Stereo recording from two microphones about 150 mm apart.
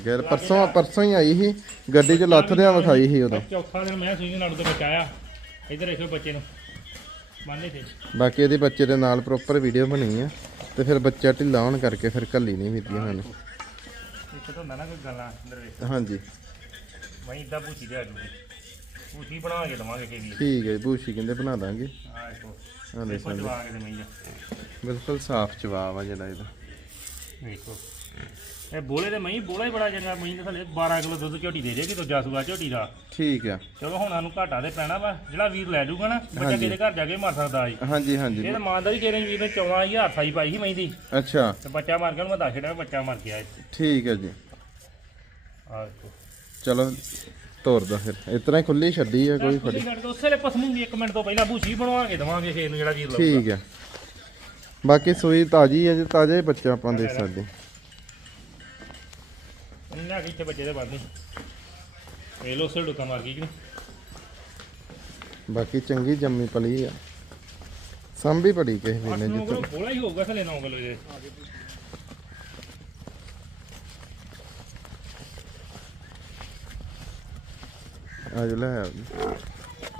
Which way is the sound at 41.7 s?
25° left (ahead or behind).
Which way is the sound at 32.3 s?
Centre (ahead or behind).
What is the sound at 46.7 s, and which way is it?
Speech, 25° right (ahead or behind).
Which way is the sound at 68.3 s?
20° right (ahead or behind).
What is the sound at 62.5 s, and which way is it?
Speech, 55° left (ahead or behind).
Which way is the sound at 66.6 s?
20° right (ahead or behind).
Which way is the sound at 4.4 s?
65° left (ahead or behind).